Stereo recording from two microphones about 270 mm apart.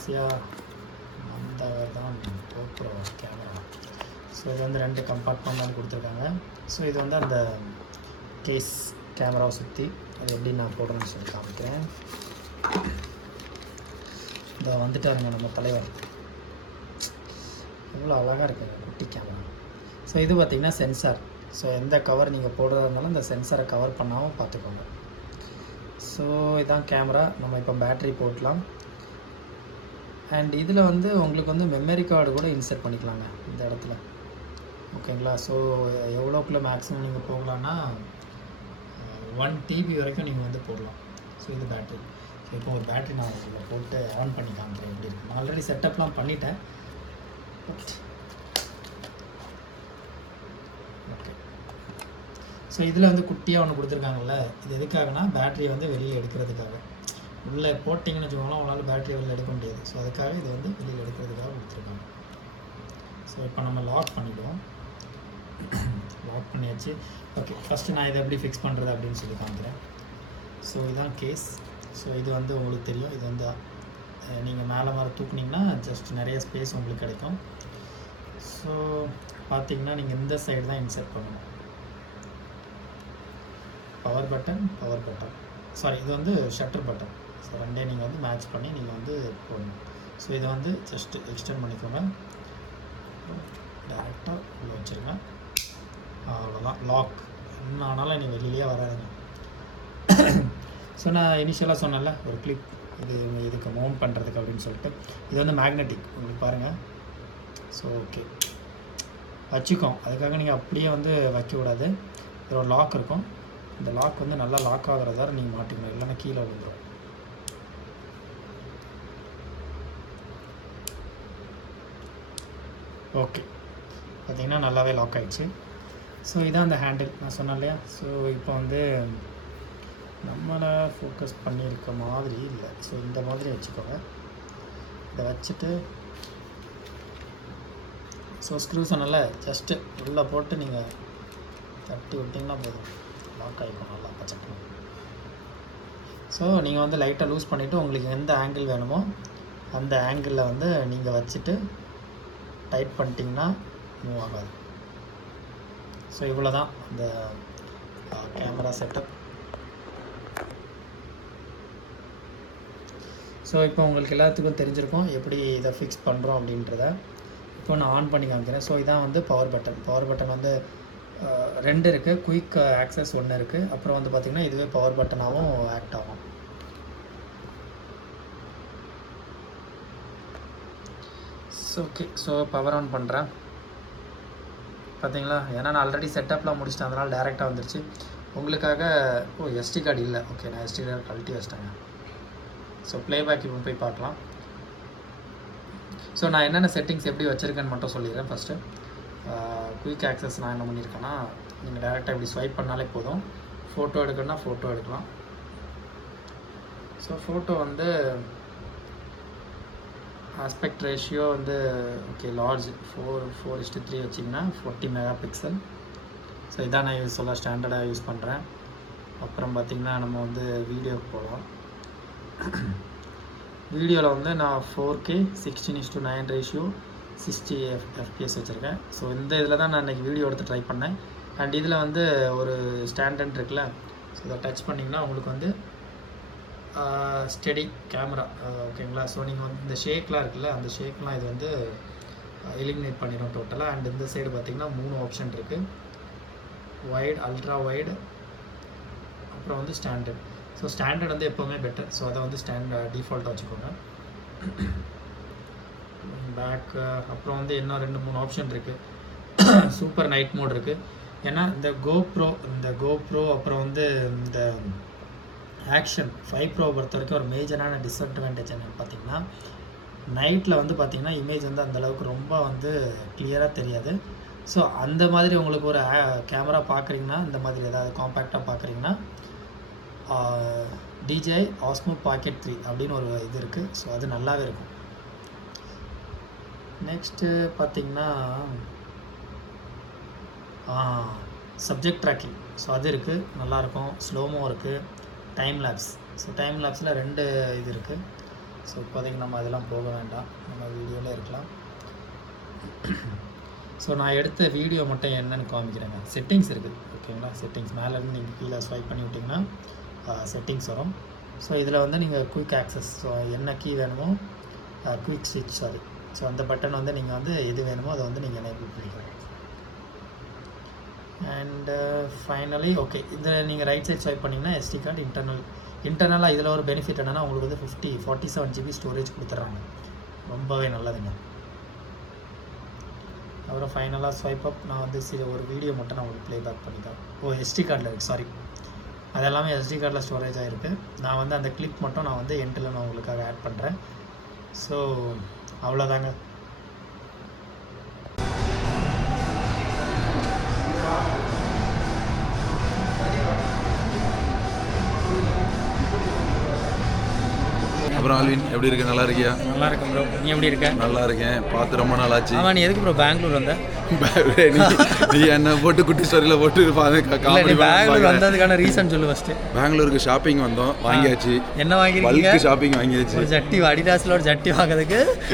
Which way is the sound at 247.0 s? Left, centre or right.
Centre.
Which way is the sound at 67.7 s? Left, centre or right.
Right.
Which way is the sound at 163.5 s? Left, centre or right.
Right.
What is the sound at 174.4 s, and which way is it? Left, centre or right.
Speech, right.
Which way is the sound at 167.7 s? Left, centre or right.
Right.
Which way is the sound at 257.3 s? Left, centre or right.
Centre.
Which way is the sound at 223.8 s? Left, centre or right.
Right.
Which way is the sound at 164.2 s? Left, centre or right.
Right.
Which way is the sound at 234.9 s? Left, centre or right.
Centre.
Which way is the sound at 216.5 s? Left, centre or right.
Right.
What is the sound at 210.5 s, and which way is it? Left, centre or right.
Speech, centre.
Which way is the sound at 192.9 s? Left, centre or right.
Centre.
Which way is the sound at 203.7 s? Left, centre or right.
Centre.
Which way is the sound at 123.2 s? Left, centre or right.
Right.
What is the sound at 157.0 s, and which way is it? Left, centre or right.
Speech, right.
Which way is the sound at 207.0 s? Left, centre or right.
Centre.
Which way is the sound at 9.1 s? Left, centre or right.
Right.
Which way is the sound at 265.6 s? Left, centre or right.
Right.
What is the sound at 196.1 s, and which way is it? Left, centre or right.
Speech, centre.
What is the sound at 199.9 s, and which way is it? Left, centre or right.
Speech, centre.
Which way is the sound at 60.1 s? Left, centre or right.
Right.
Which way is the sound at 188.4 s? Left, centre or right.
Centre.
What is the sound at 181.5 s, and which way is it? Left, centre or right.
Speech, centre.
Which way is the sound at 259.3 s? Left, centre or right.
Right.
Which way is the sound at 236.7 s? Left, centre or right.
Centre.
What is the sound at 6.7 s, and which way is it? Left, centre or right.
Speech, right.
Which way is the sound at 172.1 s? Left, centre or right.
Right.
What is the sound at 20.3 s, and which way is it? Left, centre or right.
Speech, right.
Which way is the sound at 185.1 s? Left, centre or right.
Centre.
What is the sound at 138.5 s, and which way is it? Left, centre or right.
Speech, right.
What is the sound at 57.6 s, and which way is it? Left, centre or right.
Speech, right.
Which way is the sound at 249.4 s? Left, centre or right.
Centre.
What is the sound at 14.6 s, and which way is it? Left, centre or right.
Speech, right.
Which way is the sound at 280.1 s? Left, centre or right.
Right.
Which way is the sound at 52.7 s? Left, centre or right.
Right.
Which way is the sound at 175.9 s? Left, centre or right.
Right.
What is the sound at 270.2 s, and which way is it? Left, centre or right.
A man's voice, right.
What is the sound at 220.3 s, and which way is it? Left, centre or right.
Speech, right.